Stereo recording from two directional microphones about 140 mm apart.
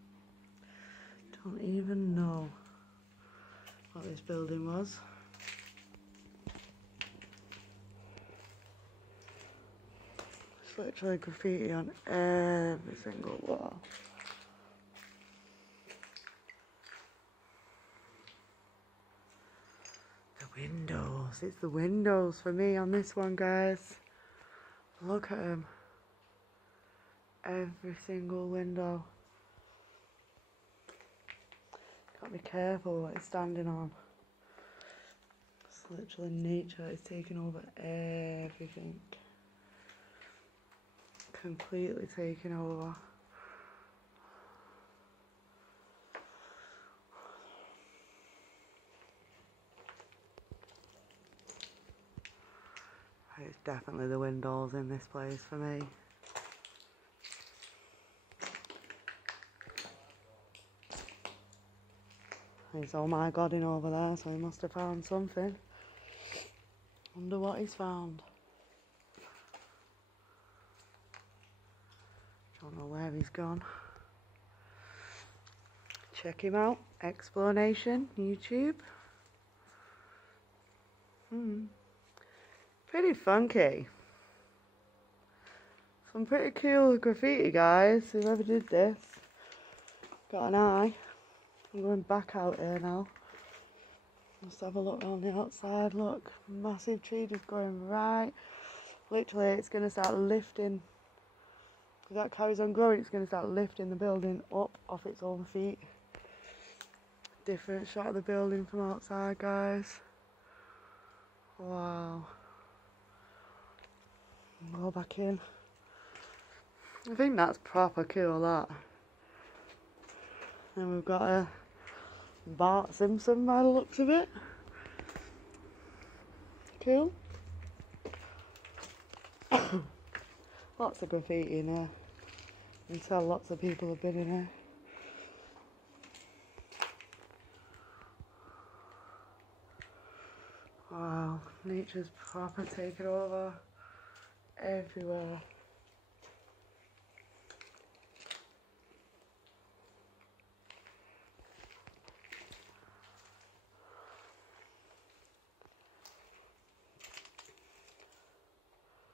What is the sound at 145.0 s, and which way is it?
Speech, 35° left (ahead or behind).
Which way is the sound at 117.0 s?
Centre (ahead or behind).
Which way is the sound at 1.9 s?
20° left (ahead or behind).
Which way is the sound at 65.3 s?
35° left (ahead or behind).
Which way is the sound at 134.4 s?
90° left.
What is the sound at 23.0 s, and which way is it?
Speech, 10° left (ahead or behind).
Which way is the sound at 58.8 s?
90° right.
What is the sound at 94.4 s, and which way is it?
Speech, 50° left (ahead or behind).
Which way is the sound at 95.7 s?
50° left (ahead or behind).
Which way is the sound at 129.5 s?
55° left (ahead or behind).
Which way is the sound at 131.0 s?
60° left (ahead or behind).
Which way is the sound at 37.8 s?
65° left (ahead or behind).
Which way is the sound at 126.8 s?
75° left (ahead or behind).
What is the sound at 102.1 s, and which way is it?
Speech, 60° left (ahead or behind).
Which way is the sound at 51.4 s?
70° right (ahead or behind).